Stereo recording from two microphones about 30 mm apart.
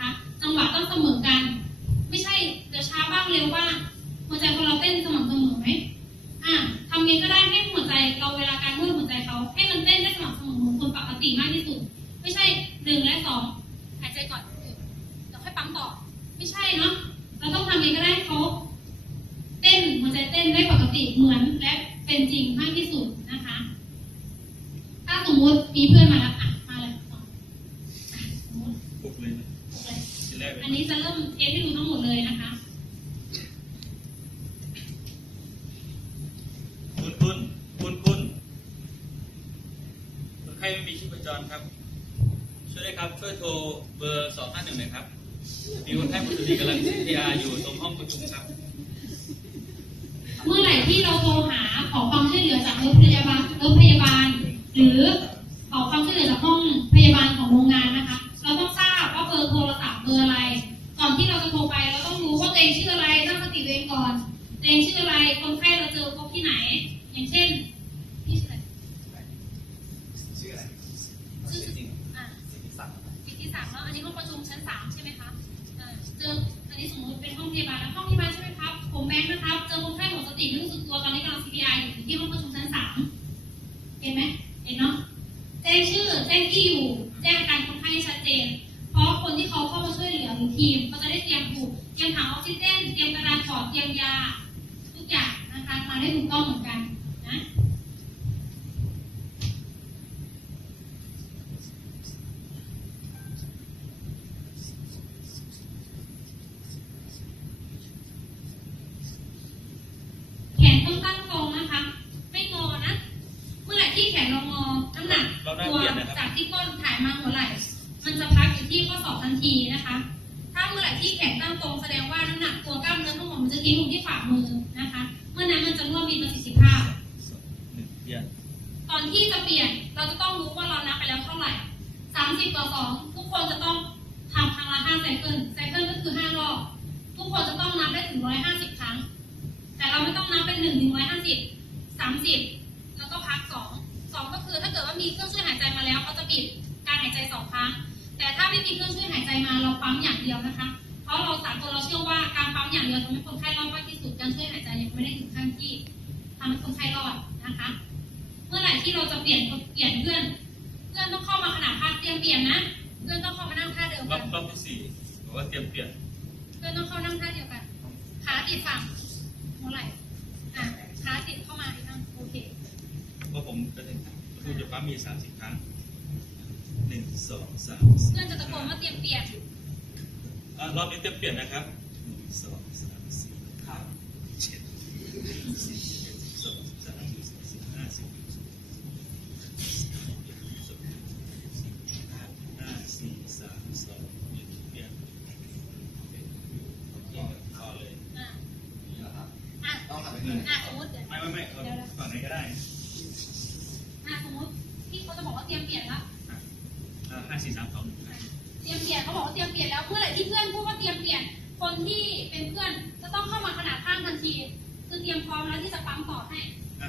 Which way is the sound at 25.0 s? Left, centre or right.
Centre.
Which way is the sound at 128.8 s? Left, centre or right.
Centre.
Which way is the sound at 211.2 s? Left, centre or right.
Centre.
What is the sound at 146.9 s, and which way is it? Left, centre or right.
A woman's voice, centre.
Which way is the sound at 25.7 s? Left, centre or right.
Centre.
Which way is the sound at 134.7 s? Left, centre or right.
Centre.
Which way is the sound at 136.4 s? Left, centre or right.
Centre.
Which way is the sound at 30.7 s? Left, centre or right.
Centre.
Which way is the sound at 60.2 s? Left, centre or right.
Centre.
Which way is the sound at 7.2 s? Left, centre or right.
Centre.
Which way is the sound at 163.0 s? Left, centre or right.
Centre.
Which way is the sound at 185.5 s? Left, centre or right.
Right.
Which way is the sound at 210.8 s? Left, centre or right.
Centre.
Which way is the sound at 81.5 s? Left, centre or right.
Centre.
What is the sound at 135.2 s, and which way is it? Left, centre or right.
A woman's voice, centre.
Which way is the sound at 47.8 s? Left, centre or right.
Centre.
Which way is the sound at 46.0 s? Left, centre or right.
Centre.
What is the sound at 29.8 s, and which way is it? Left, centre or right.
Snake, centre.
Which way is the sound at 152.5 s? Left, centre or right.
Centre.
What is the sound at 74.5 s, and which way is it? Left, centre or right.
Music, centre.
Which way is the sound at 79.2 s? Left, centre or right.
Centre.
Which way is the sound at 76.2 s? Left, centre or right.
Right.